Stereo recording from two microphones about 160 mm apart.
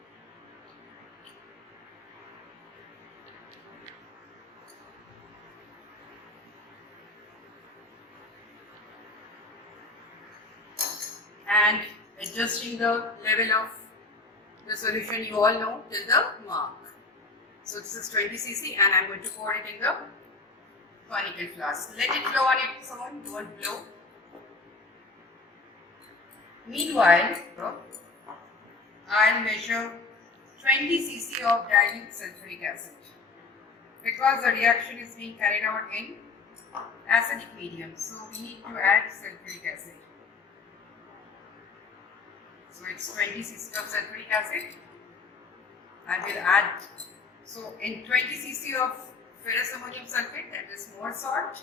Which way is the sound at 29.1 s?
5° left (ahead or behind).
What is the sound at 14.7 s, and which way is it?
A man's voice, 25° left (ahead or behind).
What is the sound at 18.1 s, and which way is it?
A woman's voice, 20° left (ahead or behind).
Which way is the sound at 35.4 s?
10° left (ahead or behind).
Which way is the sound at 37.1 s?
10° left (ahead or behind).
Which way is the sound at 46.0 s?
5° left (ahead or behind).